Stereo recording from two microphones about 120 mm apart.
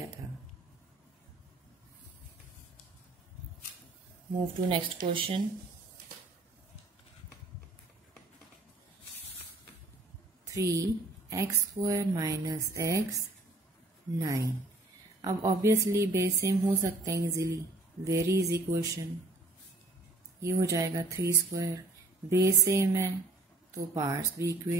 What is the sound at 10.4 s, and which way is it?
A woman's voice, 25° right (ahead or behind).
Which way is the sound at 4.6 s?
45° right (ahead or behind).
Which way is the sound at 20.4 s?
25° right (ahead or behind).